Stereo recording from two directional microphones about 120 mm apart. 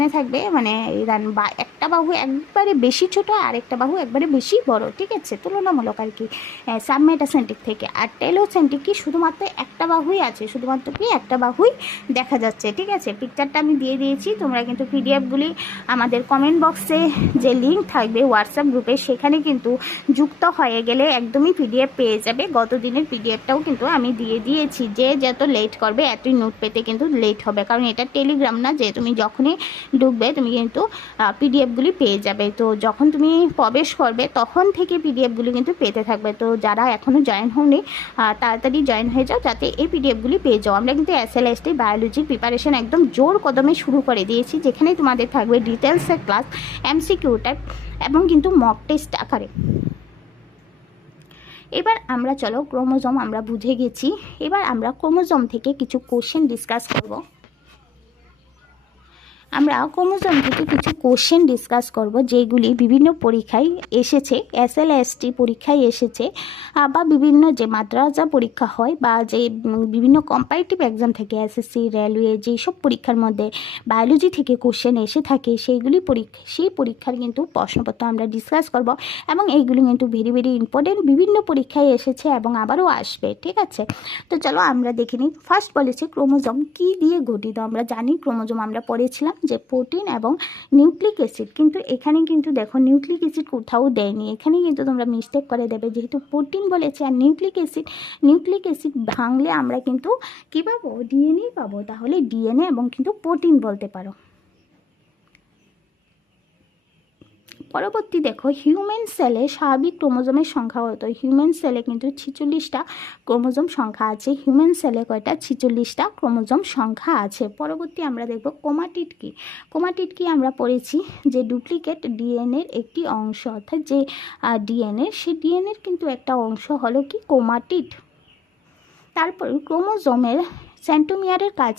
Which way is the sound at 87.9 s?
10° left (ahead or behind).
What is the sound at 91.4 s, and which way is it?
A woman's voice, 20° left (ahead or behind).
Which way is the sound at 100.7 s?
90° left.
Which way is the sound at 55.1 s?
45° left (ahead or behind).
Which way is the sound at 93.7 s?
45° left (ahead or behind).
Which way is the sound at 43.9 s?
30° left (ahead or behind).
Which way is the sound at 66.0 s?
40° left (ahead or behind).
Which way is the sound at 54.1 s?
15° left (ahead or behind).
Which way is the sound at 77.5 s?
60° left (ahead or behind).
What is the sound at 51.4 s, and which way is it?
A woman's voice, 15° left (ahead or behind).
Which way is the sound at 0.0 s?
35° left (ahead or behind).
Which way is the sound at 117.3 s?
25° left (ahead or behind).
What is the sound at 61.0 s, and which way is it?
Speech, 30° left (ahead or behind).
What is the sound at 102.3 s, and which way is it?
A woman's voice, 25° left (ahead or behind).